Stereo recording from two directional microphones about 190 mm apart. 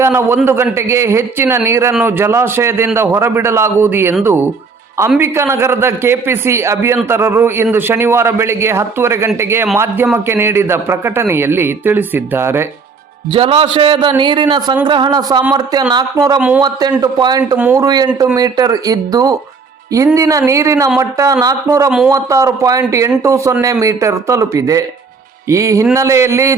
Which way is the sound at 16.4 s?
5° right (ahead or behind).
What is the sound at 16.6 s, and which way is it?
A man's voice, 20° right (ahead or behind).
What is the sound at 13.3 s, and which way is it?
A man's voice, 30° right (ahead or behind).